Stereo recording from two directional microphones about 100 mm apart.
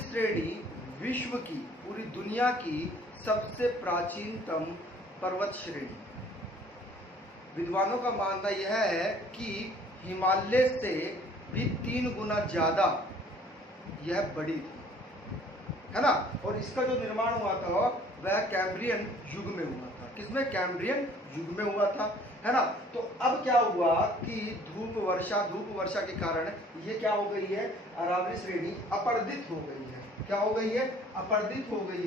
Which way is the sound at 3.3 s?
15° left (ahead or behind).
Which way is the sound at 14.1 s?
10° left (ahead or behind).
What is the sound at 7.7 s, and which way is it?
A man's voice, 15° left (ahead or behind).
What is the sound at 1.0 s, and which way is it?
A man's voice, 20° left (ahead or behind).